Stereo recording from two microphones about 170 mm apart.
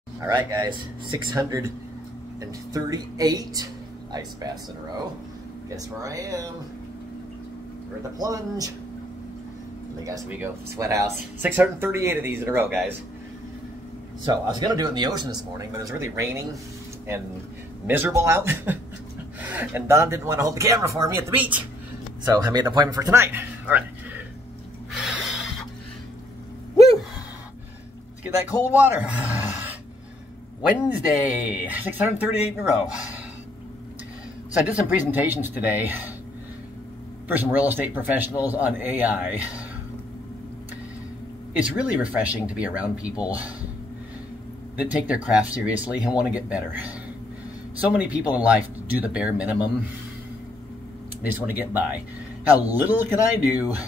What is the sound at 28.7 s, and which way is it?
Speech, 10° right (ahead or behind).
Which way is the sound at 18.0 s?
15° right (ahead or behind).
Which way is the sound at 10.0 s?
15° right (ahead or behind).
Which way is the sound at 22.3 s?
25° right (ahead or behind).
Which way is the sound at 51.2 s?
10° right (ahead or behind).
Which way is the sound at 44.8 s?
10° right (ahead or behind).